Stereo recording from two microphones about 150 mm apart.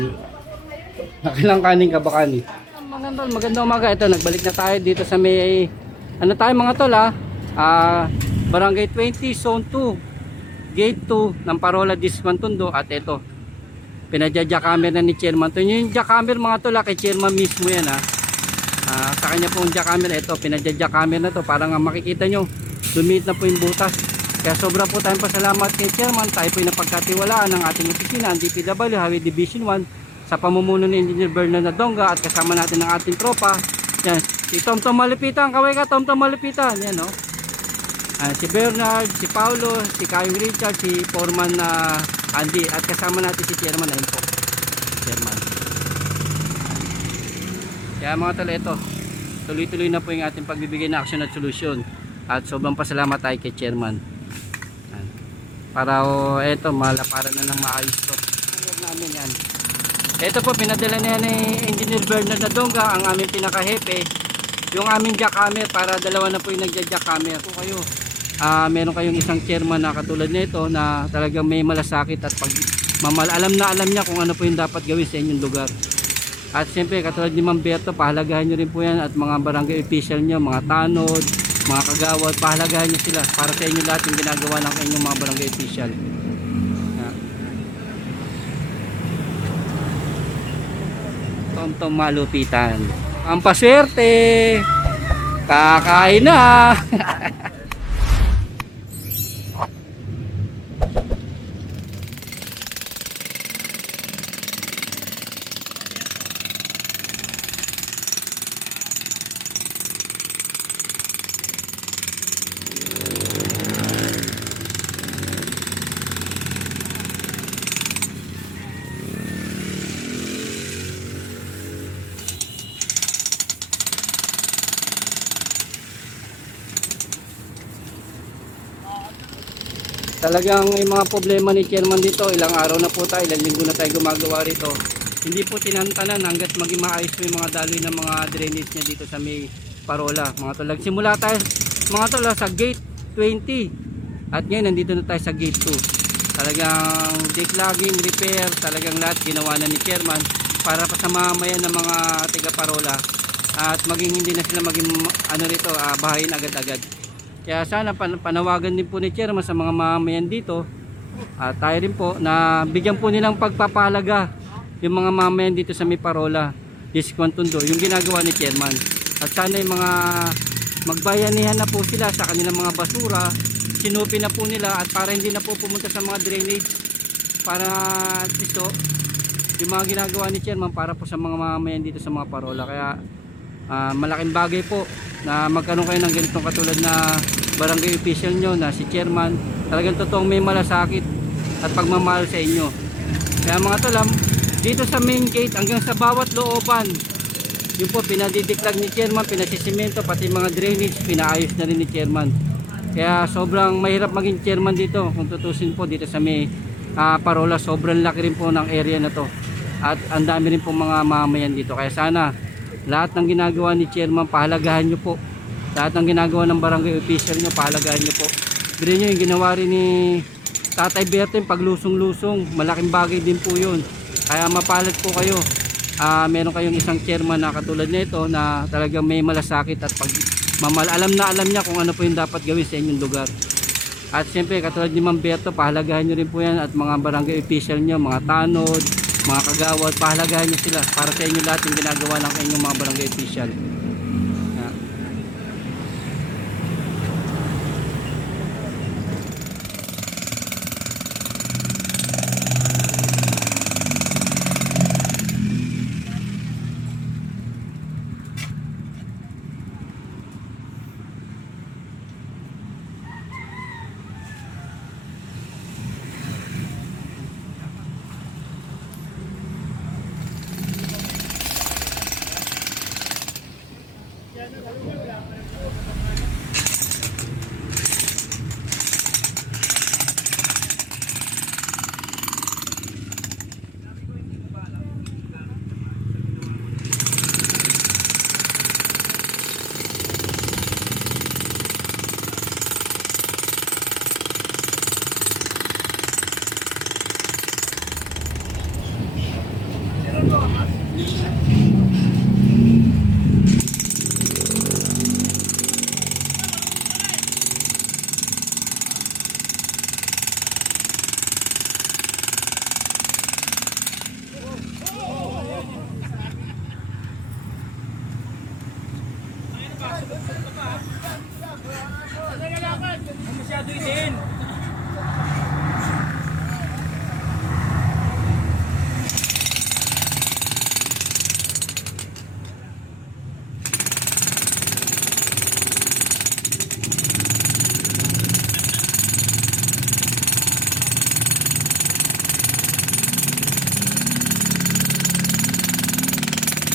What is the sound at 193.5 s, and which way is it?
Speech, 15° left (ahead or behind).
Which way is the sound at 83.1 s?
5° right (ahead or behind).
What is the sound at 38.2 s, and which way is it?
A man's voice, 15° left (ahead or behind).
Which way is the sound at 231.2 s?
Centre (ahead or behind).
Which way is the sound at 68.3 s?
15° left (ahead or behind).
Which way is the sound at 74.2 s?
10° left (ahead or behind).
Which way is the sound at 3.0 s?
15° left (ahead or behind).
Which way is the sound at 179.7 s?
10° left (ahead or behind).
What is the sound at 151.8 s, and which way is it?
Mechanisms, 15° left (ahead or behind).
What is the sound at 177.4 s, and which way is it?
Speech, 10° left (ahead or behind).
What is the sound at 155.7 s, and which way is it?
Mechanisms, 10° left (ahead or behind).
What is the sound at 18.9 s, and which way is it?
Vehicle, centre (ahead or behind).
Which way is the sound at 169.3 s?
10° left (ahead or behind).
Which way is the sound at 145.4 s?
25° right (ahead or behind).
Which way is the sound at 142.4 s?
5° left (ahead or behind).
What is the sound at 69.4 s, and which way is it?
Speech, 5° left (ahead or behind).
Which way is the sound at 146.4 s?
5° left (ahead or behind).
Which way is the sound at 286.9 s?
10° right (ahead or behind).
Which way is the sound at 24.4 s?
15° left (ahead or behind).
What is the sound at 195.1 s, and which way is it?
Speech, 5° left (ahead or behind).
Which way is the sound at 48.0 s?
Centre (ahead or behind).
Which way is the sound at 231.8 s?
10° left (ahead or behind).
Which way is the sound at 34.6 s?
15° left (ahead or behind).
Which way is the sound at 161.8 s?
10° left (ahead or behind).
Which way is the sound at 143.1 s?
15° left (ahead or behind).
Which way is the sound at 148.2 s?
15° left (ahead or behind).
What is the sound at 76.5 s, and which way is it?
Speech, 10° left (ahead or behind).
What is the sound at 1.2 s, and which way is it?
Speech, centre (ahead or behind).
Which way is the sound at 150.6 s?
5° left (ahead or behind).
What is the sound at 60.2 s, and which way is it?
Speech, 10° left (ahead or behind).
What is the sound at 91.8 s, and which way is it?
Speech, 10° right (ahead or behind).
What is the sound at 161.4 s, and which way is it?
Mechanisms, 15° left (ahead or behind).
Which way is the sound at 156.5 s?
5° right (ahead or behind).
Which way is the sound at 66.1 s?
10° left (ahead or behind).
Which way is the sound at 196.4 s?
5° right (ahead or behind).